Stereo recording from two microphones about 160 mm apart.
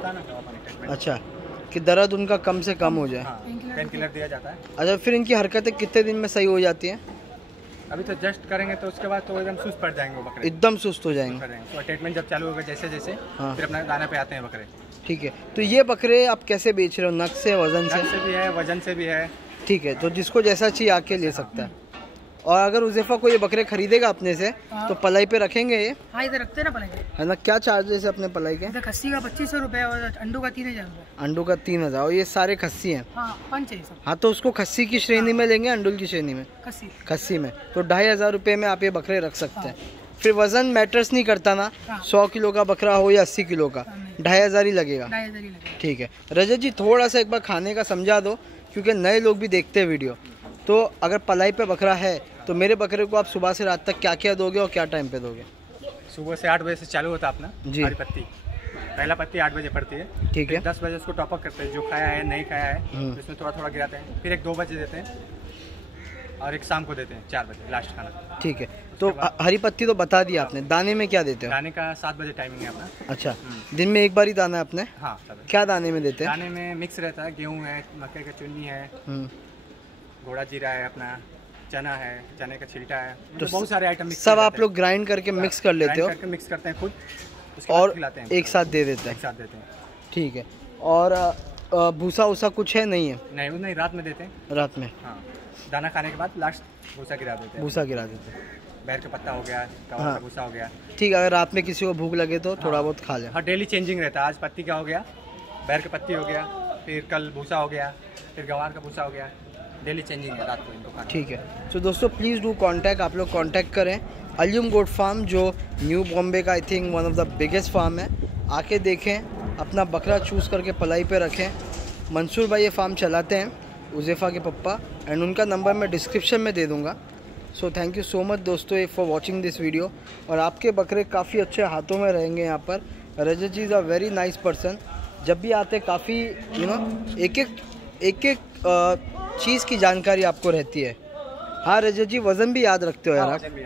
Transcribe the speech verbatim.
अच्छा, कि दर्द उनका कम से कम हो जाए। पेन किलर दिया जाता है। अच्छा, फिर इनकी हरकतें कितने दिन में सही हो जाती हैं? अभी तो जस्ट करेंगे तो उसके बाद तो एकदम सुस्त पड़ जाएंगे वो बकरे, एकदम सुस्त हो जाएंगे। तो अटैचमेंट जब चालू होगा जैसे जैसे हाँ। फिर अपना दाना पे आते हैं बकरे। ठीक है, तो ये बकरे आप कैसे बेच रहे हो? नग से, वजन से? से भी है, वजन से भी है। ठीक है, तो जिसको जैसा चाहिए आके ले सकता है। और अगर उज़ैफा को ये बकरे खरीदेगा अपने से हाँ। तो पलाई पे रखेंगे ये? हाँ, इधर रखते हैं ना पलाई पे, है ना। क्या चार्जेस है अपने पलाई के? खस्सी का पच्चीस सौ रुपये और अंडू का तीन हजार रुपये। अंडू का तीन हजार और ये सारे खस्सी हैं? हाँ, पंच है सब। हाँ, तो उसको खस्सी की श्रेणी हाँ। में लेंगे, अंडुल की श्रेणी में? खस्सी खस्सी में तो ढाई हजार रुपये में आप ये बकरे रख सकते हैं। फिर वजन मैटर्स नहीं करता ना, सौ किलो का बकरा हो या अस्सी किलो का, ढाई हजार ही लगेगा। ठीक है रजत जी, थोड़ा सा एक बार खाने का समझा दो, क्योंकि नए लोग भी देखते हैं वीडियो। तो अगर पलाई पे बकरा है तो मेरे बकरे को आप सुबह से रात तक क्या क्या दोगे और क्या टाइम पे दोगे? सुबह से आठ बजे से चालू होता है अपना जी पत्ती, पहला पत्ती आठ बजे पड़ती है। ठीक है, दस बजे उसको टॉप अप करते हैं, जो खाया है नहीं खाया है तो इसमें थोड़ा थोड़ा गिराते हैं। फिर एक दो बजे देते हैं और एक शाम को देते हैं चार बजे लास्ट खाना। ठीक है, तो हरी पत्ती तो बता दिया आपने, दाने में क्या देते हो? दाने का सात बजे टाइमिंग है अपना। अच्छा, दिन में एक बार ही दाना है अपने? हाँ। क्या दाने में देते हैं? दाने में मिक्स रहता है, गेहूँ है, मक्के का चुन्नी है, घोड़ा जीरा है, अपना चना है, चने का छिलटा है, तो बहुत सारे आइटम सब आप लोग ग्राइंड करके मिक्स कर लेते हो? करके मिक्स करते हैं खुद और एक साथ दे देते हैं? एक साथ देते हैं। ठीक है, और भूसा वूसा कुछ है? नहीं है? नहीं, नहीं, रात में देते हैं। रात में हाँ, दाना खाने के बाद लास्ट भूसा गिरा देते हैं। भूसा गिरा देते हैं, बैर का पत्ता हो गया, हाँ। भूसा हो गया। ठीक है, अगर रात में किसी को भूख लगे तो हाँ। थोड़ा बहुत खा ले। हाँ, डेली चेंजिंग रहता है, आज पत्ती का हो गया, बैर का पत्ती हो गया, फिर कल भूसा हो गया, फिर गंवार का भूसा हो गया, डेली चेंजिंग है रात को इनको खाना। ठीक है, तो दोस्तों प्लीज़ डू कांटेक्ट, आप लोग कांटेक्ट करें अल्युम गोट फार्म, जो न्यू बॉम्बे का I think one of the biggest farm है। आके देखें, अपना बकरा चूज़ करके पलाई पे रखें। मंसूर भाई ये फार्म चलाते हैं, उज़ैफा के पप्पा, एंड उनका नंबर मैं डिस्क्रिप्शन में दे दूँगा। So thank you so much दोस्तों फॉर वॉचिंग दिस वीडियो। और आपके बकरे काफ़ी अच्छे हाथों में रहेंगे यहाँ पर। रजत जी is a very nice person, जब भी आते काफ़ी यू नो एक एक एक एक चीज़ की जानकारी आपको रहती है। हाँ रजत जी, वज़न भी याद रखते हो यार आप?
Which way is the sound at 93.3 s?
10° right (ahead or behind).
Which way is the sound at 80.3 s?
15° right (ahead or behind).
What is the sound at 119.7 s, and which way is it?
A man's voice, 5° right (ahead or behind).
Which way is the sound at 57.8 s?
15° right (ahead or behind).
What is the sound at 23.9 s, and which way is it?
Speech, 5° left (ahead or behind).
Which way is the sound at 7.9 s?
10° right (ahead or behind).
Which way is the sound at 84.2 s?
Centre (ahead or behind).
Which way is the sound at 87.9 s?
10° right (ahead or behind).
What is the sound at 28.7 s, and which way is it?
Speech, 10° left (ahead or behind).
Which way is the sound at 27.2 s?
15° right (ahead or behind).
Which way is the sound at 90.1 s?
20° left (ahead or behind).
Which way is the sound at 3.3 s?
15° right (ahead or behind).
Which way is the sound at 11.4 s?
10° right (ahead or behind).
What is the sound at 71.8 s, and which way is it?
Speech, 15° right (ahead or behind).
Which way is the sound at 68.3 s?
10° left (ahead or behind).